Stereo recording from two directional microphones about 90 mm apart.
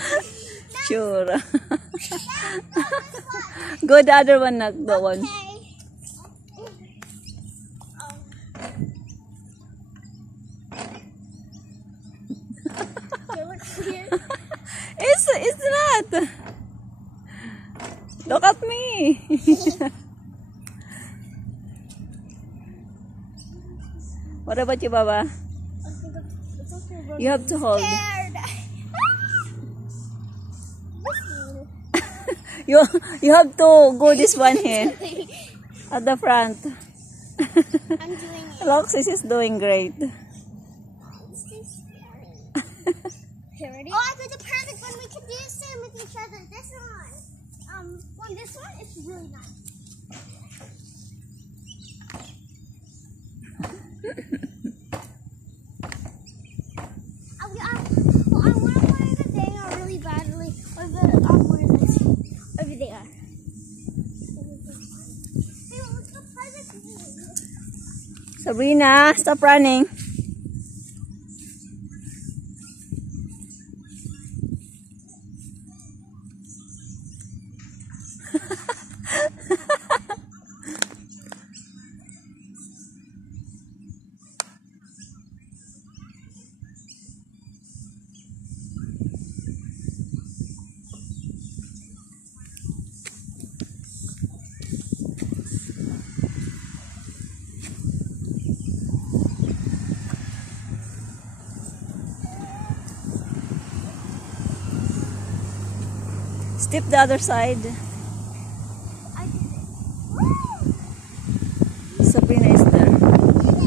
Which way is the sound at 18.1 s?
15° left (ahead or behind).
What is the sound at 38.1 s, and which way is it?
Speech, 20° left (ahead or behind).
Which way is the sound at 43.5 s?
15° left (ahead or behind).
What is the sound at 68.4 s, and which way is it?
Speech, 30° left (ahead or behind).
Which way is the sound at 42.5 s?
30° left (ahead or behind).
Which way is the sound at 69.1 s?
25° right (ahead or behind).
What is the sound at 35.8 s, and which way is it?
Speech, 25° left (ahead or behind).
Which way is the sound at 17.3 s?
5° left (ahead or behind).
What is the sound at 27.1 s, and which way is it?
Speech, 20° left (ahead or behind).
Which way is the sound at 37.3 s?
20° left (ahead or behind).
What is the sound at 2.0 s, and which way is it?
Speech, centre (ahead or behind).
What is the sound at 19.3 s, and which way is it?
Speech, 30° left (ahead or behind).